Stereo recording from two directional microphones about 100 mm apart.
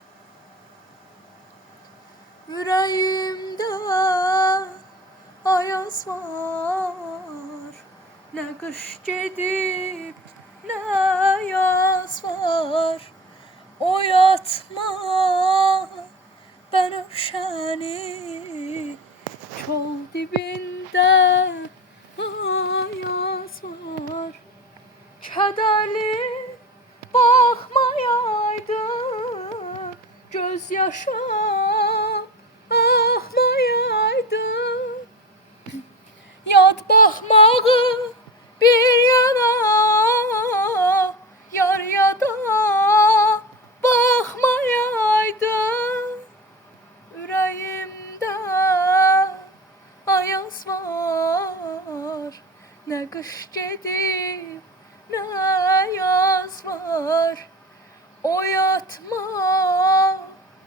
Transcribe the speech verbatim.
Yüreğimde ayaz var, ne kış gedib, ne yaz var. Oyatma bənövşəni, kol dibində ayaz var. Kədərli baxmayaydın, göz yaşam axmayaydın. Yad baxmağı bir yana, yar yada baxmayaydın. Ürəyimdə ayaz var, nə qış gedib, nə yaz var. Oyatma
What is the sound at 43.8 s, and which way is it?
Female singing, 25° left (ahead or behind).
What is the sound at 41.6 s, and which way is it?
Yodeling, 25° left (ahead or behind).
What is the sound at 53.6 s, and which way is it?
Female singing, 35° left (ahead or behind).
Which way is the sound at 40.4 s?
25° left (ahead or behind).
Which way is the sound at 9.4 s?
90° left.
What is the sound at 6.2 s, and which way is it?
Female singing, 20° left (ahead or behind).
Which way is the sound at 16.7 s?
70° left (ahead or behind).